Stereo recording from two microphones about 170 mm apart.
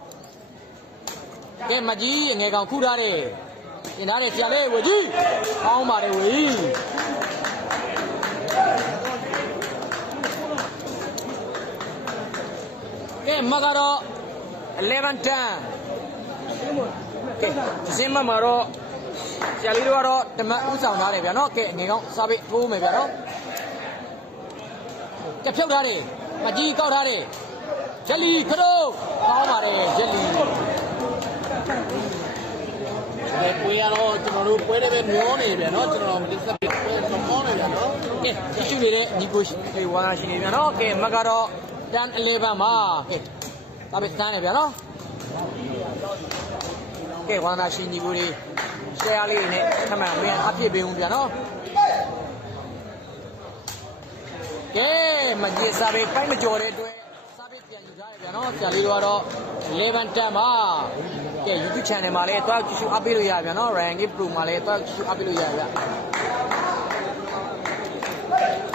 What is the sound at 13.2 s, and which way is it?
Speech, 35° left (ahead or behind).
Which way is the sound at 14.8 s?
15° left (ahead or behind).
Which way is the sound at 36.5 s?
30° right (ahead or behind).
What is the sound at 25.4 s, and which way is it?
A man's voice, 25° left (ahead or behind).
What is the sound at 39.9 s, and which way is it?
A man's voice, 15° left (ahead or behind).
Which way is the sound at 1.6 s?
25° left (ahead or behind).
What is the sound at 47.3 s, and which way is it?
Speech, 20° left (ahead or behind).